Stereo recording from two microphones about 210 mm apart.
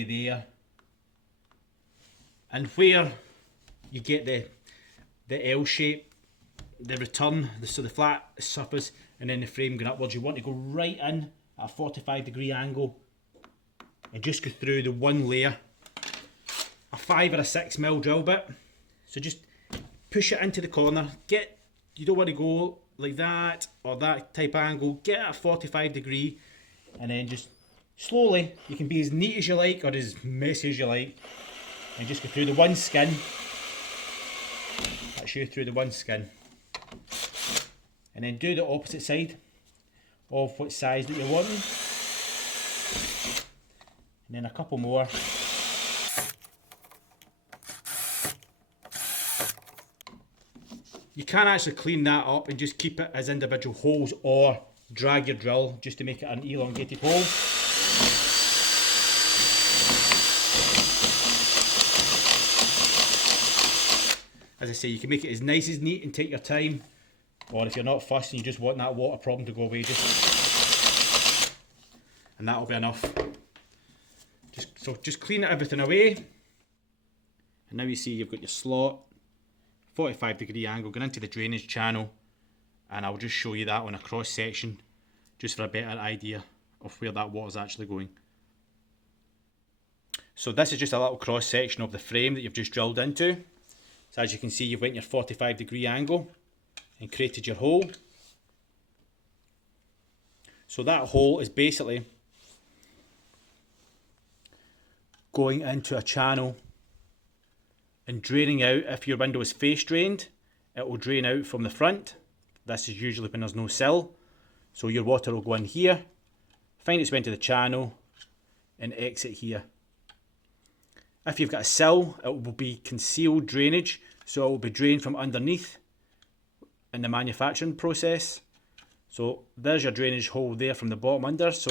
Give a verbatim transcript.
there, and where you get the the L shape, the return, so the flat surface, and then the frame going upwards, you want to go right in at a forty-five degree angle and just go through the one layer. A five or a six mil drill bit, so just push it into the corner. Get, you don't want to go like that or that type of angle, get at a forty-five degree, and then just slowly, you can be as neat as you like or as messy as you like, and just go through the one skin. That's you through the one skin, and then do the opposite side of what size that you're wanting, and then a couple more. You can actually clean that up and just keep it as individual holes, or drag your drill just to make it an elongated hole. As I say, you can make it as nice as neat and take your time, or if you're not fussed and you just want that water problem to go away, just and that'll be enough. Just so just clean everything away, and now you see you've got your slot, forty-five degree angle going into the drainage channel, and I'll just show you that on a cross section just for a better idea of where that water's actually going. So this is just a little cross section of the frame that you've just drilled into. So as you can see, you've went your forty-five degree angle and created your hole. So that hole is basically going into a channel and draining out. If your window is face drained, it will drain out from the front. This is usually when there's no sill. So your water will go in here, find its way into the channel, and exit here. If you've got a sill, it will be concealed drainage, so it will be drained from underneath in the manufacturing process. So there's your drainage hole there from the bottom under. So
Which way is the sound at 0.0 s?
45° left (ahead or behind).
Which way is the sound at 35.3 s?
45° left (ahead or behind).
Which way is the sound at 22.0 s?
60° left (ahead or behind).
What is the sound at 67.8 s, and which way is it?
Speech, 40° left (ahead or behind).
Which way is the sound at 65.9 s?
55° left (ahead or behind).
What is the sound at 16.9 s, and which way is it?
Speech, 55° left (ahead or behind).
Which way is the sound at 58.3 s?
25° left (ahead or behind).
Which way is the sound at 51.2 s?
55° left (ahead or behind).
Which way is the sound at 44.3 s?
35° left (ahead or behind).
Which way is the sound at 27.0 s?
40° left (ahead or behind).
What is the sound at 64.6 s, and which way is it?
Speech, 60° left (ahead or behind).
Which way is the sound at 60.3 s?
25° left (ahead or behind).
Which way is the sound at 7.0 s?
60° left (ahead or behind).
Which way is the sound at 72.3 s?
55° left (ahead or behind).